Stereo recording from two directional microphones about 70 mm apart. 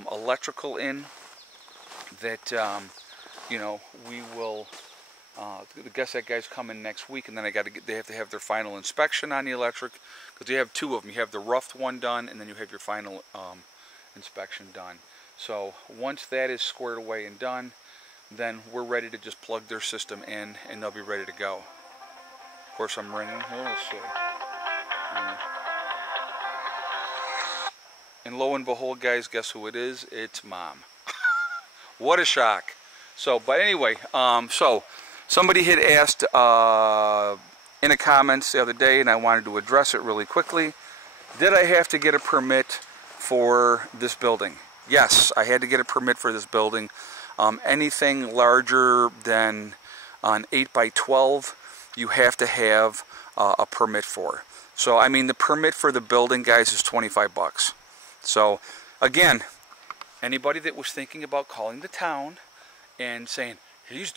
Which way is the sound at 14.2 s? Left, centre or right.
Centre.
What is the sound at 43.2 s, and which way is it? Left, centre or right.
Speech, right.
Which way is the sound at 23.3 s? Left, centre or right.
Right.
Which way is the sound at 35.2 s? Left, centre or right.
Right.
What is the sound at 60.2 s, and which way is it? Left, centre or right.
Speech, right.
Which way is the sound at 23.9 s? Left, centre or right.
Right.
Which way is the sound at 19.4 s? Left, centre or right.
Centre.